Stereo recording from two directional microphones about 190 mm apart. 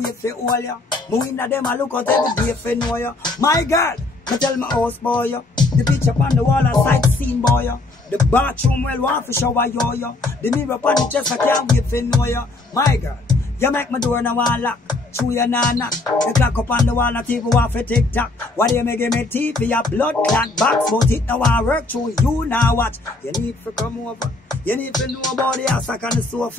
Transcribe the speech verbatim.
if you hold ya. Me inna them a look out every day if you know ya. My girl, me tell my house boy ya. The picture on the wall a sight scene boy ya. The bathroom well want for shower yo yo. The mirror on the chest I can't wait for know ya. My girl, you make my door now one lock. Through your nana. The clock up on the wall a T V want for tick tock. Why do you make me T V a blood clot box? But it now I work through you now watch. You need to come over. You need to know about the ass on the sofa.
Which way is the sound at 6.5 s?
15° left (ahead or behind).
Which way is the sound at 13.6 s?
10° left (ahead or behind).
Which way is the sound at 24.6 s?
10° left (ahead or behind).